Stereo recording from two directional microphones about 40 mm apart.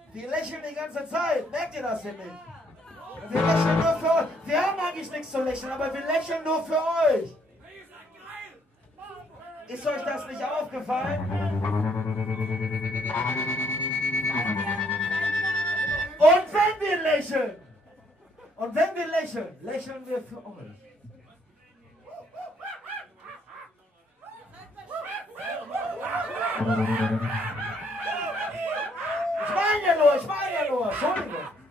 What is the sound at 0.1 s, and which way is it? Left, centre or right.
Speech, right.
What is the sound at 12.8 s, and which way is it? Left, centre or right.
Music, left.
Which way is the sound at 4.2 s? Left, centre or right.
Centre.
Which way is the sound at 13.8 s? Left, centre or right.
Left.